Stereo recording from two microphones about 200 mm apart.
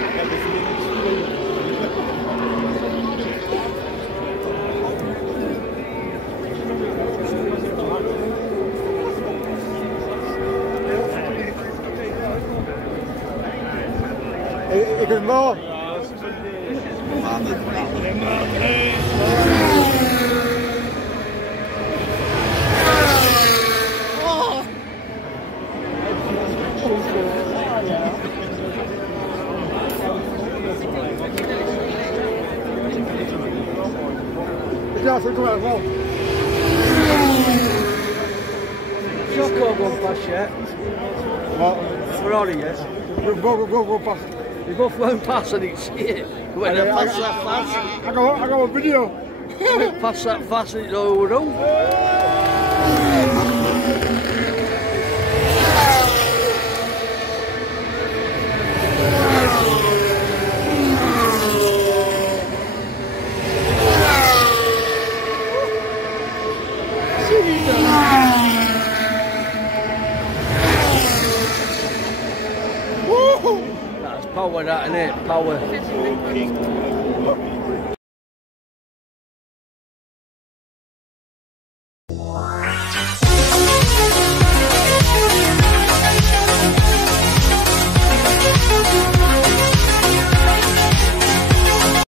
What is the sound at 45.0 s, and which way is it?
A man's voice, centre (ahead or behind).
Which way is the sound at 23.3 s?
50° left (ahead or behind).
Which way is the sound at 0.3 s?
35° left (ahead or behind).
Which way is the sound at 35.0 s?
20° right (ahead or behind).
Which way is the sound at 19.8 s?
45° left (ahead or behind).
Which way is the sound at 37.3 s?
45° left (ahead or behind).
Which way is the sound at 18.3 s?
30° right (ahead or behind).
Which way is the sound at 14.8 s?
20° right (ahead or behind).